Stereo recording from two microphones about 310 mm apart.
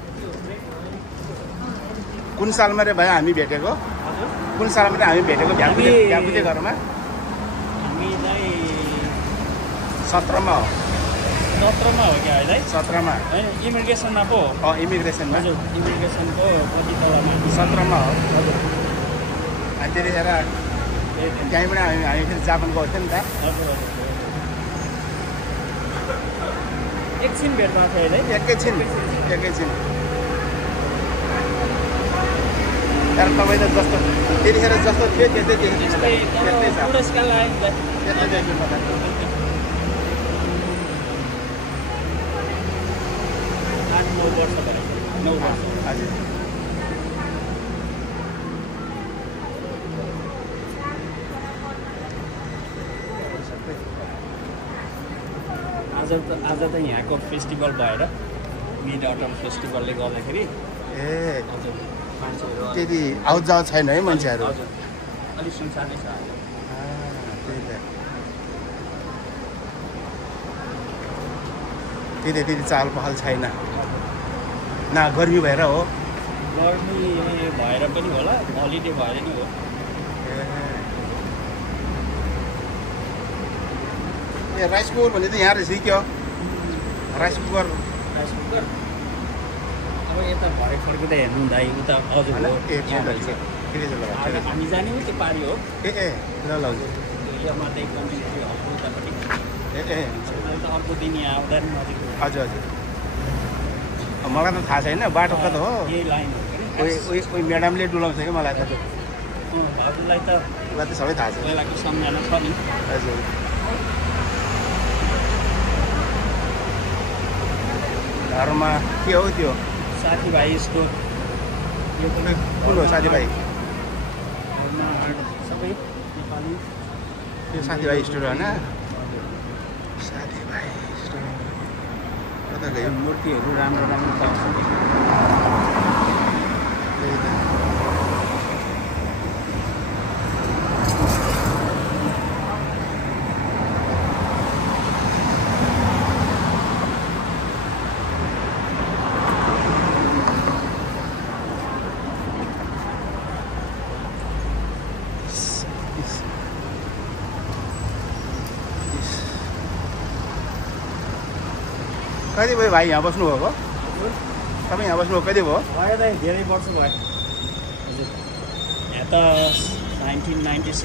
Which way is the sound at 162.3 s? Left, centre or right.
Centre.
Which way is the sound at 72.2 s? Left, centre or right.
Centre.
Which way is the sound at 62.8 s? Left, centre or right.
Centre.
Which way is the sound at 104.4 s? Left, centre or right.
Centre.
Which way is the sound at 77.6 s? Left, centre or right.
Right.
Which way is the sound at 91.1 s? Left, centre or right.
Right.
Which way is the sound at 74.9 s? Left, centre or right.
Centre.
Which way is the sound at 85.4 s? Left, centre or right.
Centre.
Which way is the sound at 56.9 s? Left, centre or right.
Right.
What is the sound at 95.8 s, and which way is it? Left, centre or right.
Speech, centre.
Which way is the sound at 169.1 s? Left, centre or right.
Right.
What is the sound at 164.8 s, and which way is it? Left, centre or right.
Speech, centre.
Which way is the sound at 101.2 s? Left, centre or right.
Right.